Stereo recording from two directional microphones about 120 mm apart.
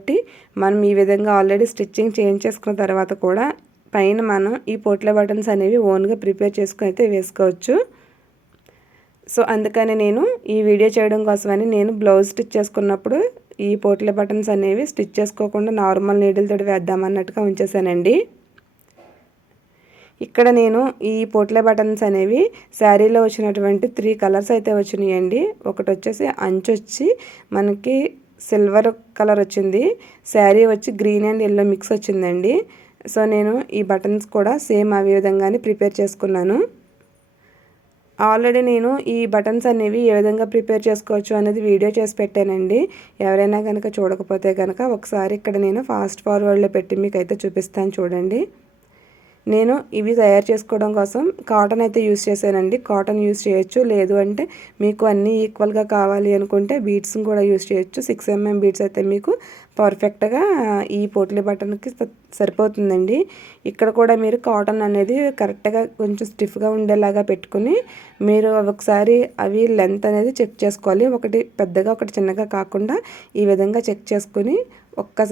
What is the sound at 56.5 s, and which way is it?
A woman's voice, 20° right (ahead or behind).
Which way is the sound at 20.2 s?
15° right (ahead or behind).